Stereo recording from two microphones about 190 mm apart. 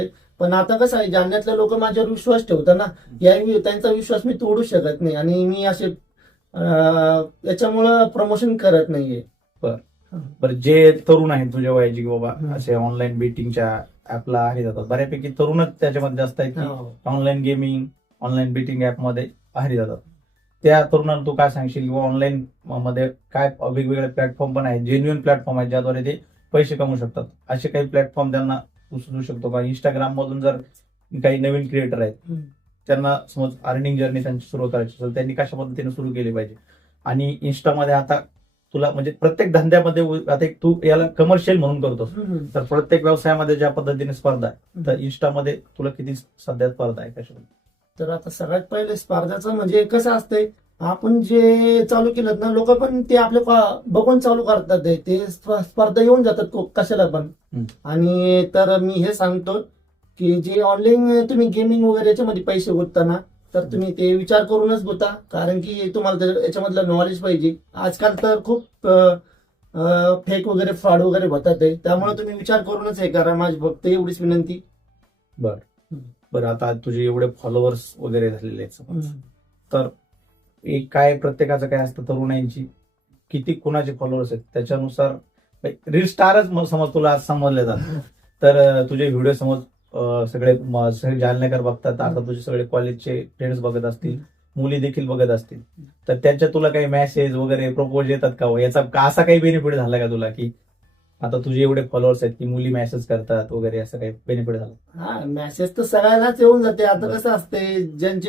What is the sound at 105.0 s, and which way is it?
Speech, 25° left (ahead or behind).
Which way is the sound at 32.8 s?
10° right (ahead or behind).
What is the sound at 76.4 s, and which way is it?
Speech, 10° right (ahead or behind).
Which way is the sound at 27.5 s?
10° right (ahead or behind).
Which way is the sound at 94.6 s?
10° right (ahead or behind).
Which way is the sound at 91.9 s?
10° right (ahead or behind).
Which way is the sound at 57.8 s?
20° left (ahead or behind).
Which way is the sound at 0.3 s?
20° left (ahead or behind).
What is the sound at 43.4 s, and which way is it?
Speech, 10° right (ahead or behind).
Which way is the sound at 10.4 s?
10° right (ahead or behind).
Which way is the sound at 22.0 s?
10° right (ahead or behind).